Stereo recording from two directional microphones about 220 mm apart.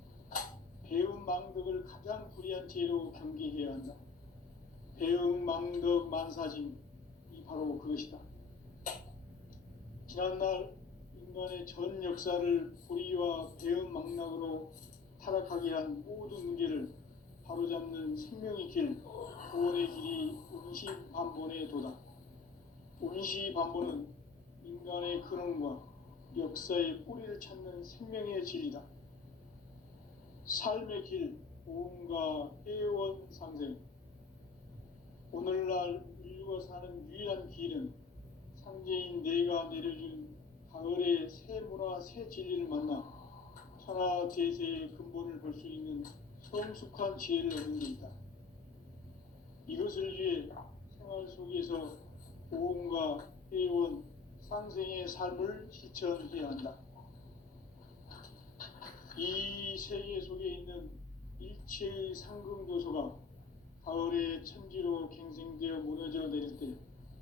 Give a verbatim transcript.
배은망덕을 가장 불의한 죄로 경계해야 한다. 배은망덕 만사짐이 바로 그것이다. 지난날 인간의 전 역사를 불의와 배은망덕으로 타락하게 한 모든 문제를 바로잡는 생명의 길, 구원의 길이 운시반본의 도다. 운시반본은 인간의 근원과 역사의 뿌리를 찾는 생명의 진리다. 삶의 길, 오음과 애원상생. 오늘날 인류가 사는 유일한 길은 상제인 내가 내려준 가을의 새 문화, 새 진리를 만나 천하 대세의 근본을 볼 수 있는 성숙한 지혜를 얻는 데 있다. 이것을 위해 생활 속에서 오음과 애원, 상생의 삶을 실천해야 한다. 이 세계 속에 있는 일체의 상승도서가 가을의 천지로 갱생되어 무너져 내릴 때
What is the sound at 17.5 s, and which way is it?
A man's voice, 40° left (ahead or behind).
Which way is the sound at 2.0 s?
40° left (ahead or behind).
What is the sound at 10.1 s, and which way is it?
A man's voice, 40° left (ahead or behind).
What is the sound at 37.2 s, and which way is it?
Speech, 40° left (ahead or behind).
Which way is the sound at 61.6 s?
40° left (ahead or behind).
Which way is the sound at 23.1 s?
40° left (ahead or behind).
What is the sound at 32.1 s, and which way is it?
Speech, 40° left (ahead or behind).